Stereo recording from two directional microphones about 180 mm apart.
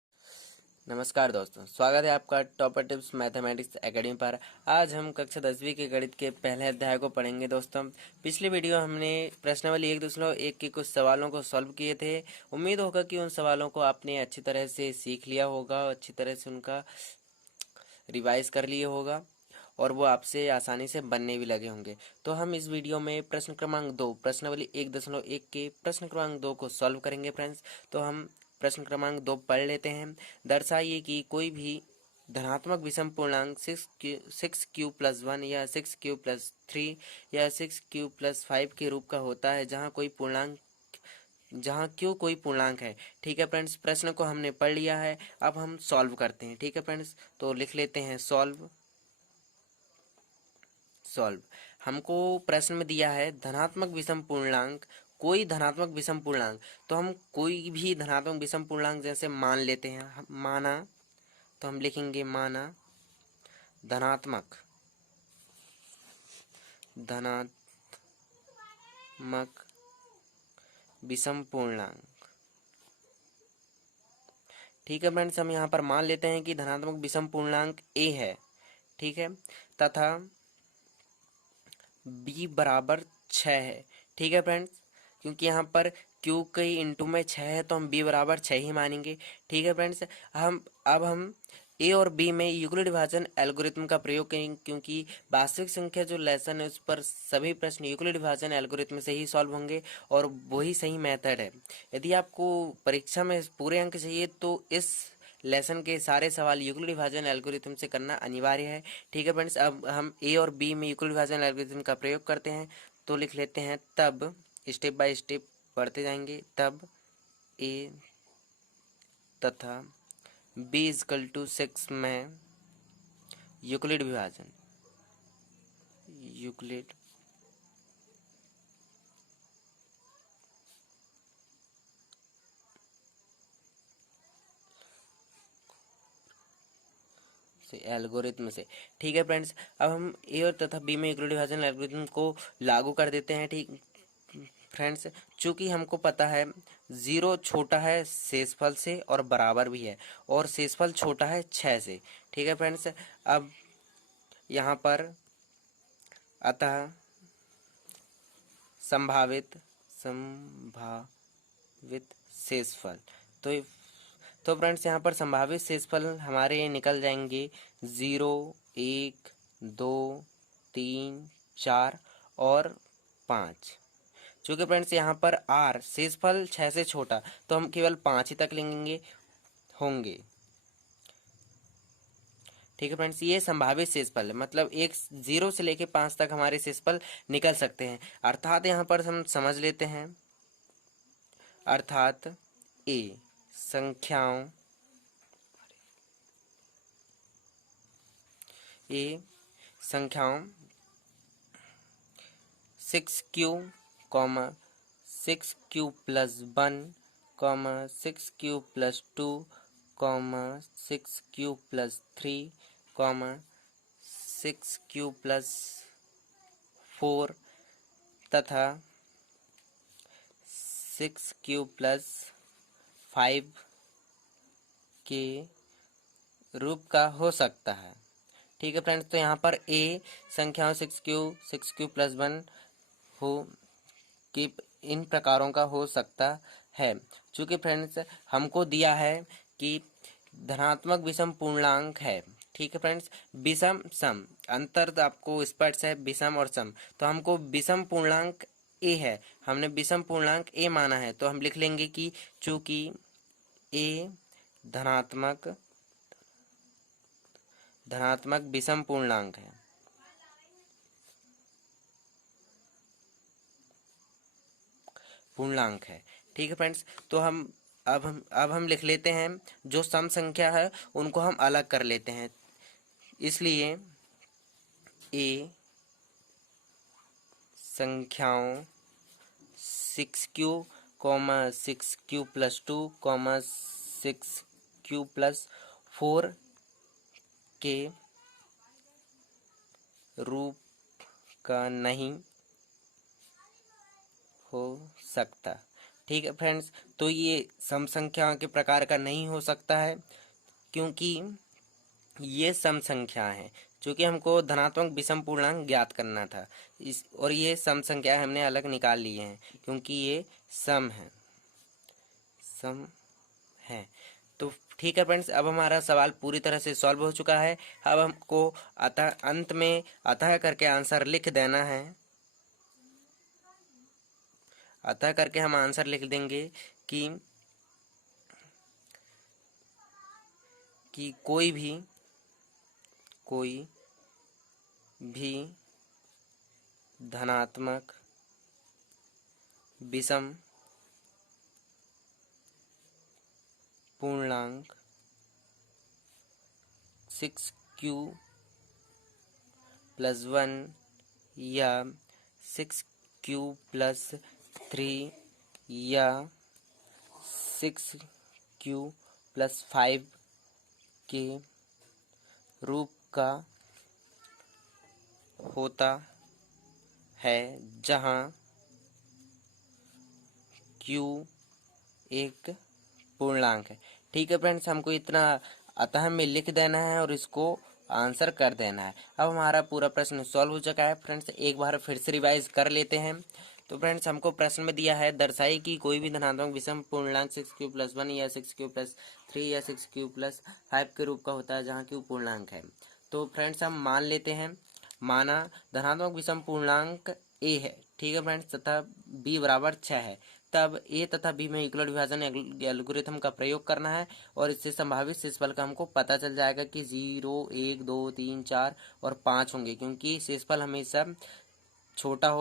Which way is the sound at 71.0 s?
45° right (ahead or behind).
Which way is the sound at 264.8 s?
30° right (ahead or behind).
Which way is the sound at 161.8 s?
40° right (ahead or behind).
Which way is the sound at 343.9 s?
30° right (ahead or behind).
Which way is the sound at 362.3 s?
25° right (ahead or behind).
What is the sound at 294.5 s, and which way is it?
Speech, 35° right (ahead or behind).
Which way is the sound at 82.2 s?
45° right (ahead or behind).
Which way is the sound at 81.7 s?
45° right (ahead or behind).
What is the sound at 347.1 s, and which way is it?
Speech, 30° right (ahead or behind).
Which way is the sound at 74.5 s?
40° right (ahead or behind).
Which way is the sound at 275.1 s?
50° right (ahead or behind).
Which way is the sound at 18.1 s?
35° right (ahead or behind).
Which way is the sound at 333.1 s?
50° right (ahead or behind).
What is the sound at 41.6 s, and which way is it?
Speech, 50° right (ahead or behind).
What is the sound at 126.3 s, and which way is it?
Speech, 40° right (ahead or behind).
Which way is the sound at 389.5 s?
25° right (ahead or behind).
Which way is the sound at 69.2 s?
50° right (ahead or behind).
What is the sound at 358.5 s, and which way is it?
Speech, 30° right (ahead or behind).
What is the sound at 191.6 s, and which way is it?
Speech, 45° right (ahead or behind).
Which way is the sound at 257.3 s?
40° right (ahead or behind).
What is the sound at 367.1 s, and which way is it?
Speech, 40° right (ahead or behind).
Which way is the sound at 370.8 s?
35° right (ahead or behind).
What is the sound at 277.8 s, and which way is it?
Speech, 45° right (ahead or behind).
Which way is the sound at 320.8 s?
50° right (ahead or behind).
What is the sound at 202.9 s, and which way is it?
Speech, 40° right (ahead or behind).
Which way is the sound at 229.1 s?
30° right (ahead or behind).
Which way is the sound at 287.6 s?
35° right (ahead or behind).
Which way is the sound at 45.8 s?
60° right (ahead or behind).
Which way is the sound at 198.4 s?
40° right (ahead or behind).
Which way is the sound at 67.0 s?
50° right (ahead or behind).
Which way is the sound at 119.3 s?
50° right (ahead or behind).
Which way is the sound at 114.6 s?
55° right (ahead or behind).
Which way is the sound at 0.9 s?
25° right (ahead or behind).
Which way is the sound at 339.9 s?
45° right (ahead or behind).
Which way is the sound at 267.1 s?
45° right (ahead or behind).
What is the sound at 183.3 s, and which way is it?
Speech, 40° right (ahead or behind).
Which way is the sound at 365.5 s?
45° right (ahead or behind).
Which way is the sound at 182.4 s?
35° right (ahead or behind).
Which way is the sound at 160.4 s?
40° right (ahead or behind).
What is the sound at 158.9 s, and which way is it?
Speech, 40° right (ahead or behind).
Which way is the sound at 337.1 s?
40° right (ahead or behind).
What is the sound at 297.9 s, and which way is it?
Speech, 35° right (ahead or behind).